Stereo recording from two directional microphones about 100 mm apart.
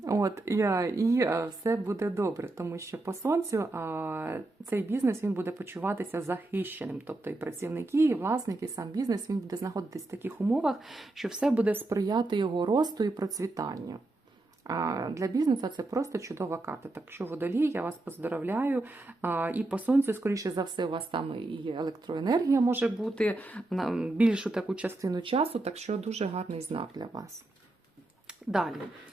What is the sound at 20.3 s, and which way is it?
A woman's voice, 35° right (ahead or behind).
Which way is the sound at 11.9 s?
40° right (ahead or behind).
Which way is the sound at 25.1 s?
65° right (ahead or behind).